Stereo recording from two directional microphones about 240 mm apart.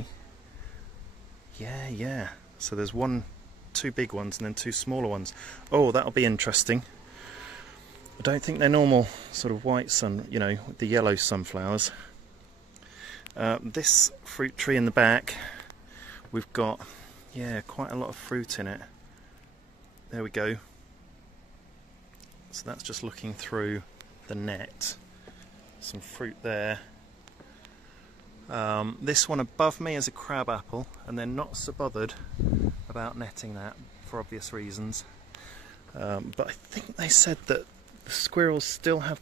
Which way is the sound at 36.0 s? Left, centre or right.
Centre.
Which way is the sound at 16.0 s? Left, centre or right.
Centre.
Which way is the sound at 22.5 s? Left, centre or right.
Centre.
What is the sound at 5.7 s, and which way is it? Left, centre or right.
Speech, centre.